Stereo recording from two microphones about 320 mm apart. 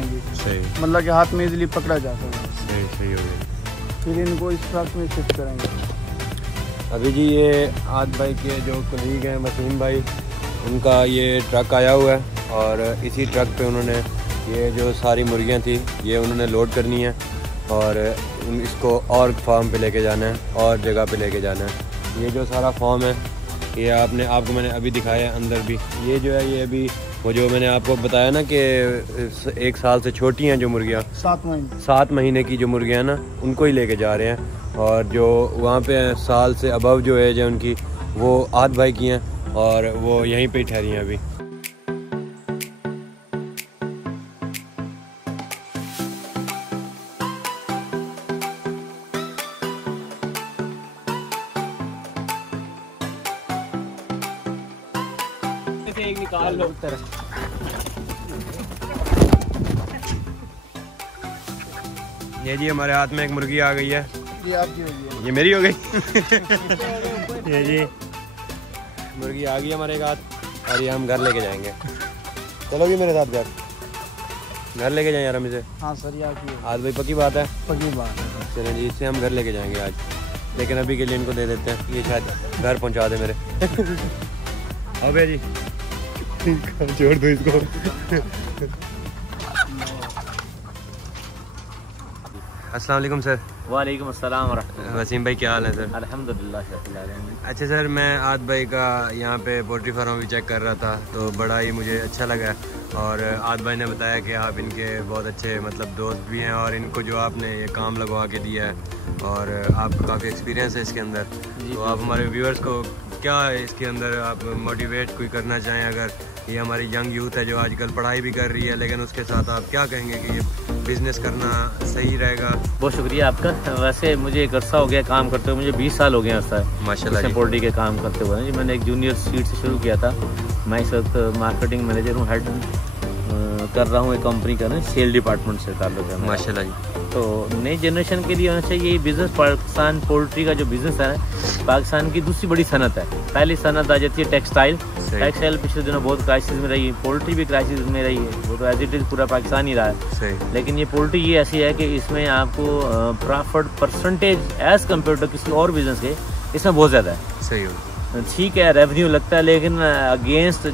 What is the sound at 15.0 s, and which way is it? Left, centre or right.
Speech, centre.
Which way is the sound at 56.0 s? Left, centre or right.
Centre.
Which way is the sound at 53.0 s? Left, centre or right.
Centre.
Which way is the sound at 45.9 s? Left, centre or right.
Centre.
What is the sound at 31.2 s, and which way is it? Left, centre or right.
Speech, centre.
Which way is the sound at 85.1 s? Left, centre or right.
Right.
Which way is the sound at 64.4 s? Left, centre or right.
Centre.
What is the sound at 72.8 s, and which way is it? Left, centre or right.
Speech, centre.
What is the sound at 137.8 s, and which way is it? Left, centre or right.
Speech, centre.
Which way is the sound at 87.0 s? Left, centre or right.
Right.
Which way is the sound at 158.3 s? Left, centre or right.
Centre.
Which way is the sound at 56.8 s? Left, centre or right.
Centre.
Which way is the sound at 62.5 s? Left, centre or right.
Centre.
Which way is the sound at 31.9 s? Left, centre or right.
Centre.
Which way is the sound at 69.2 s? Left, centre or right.
Centre.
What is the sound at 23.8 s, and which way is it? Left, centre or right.
Speech, right.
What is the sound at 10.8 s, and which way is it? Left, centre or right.
Speech, centre.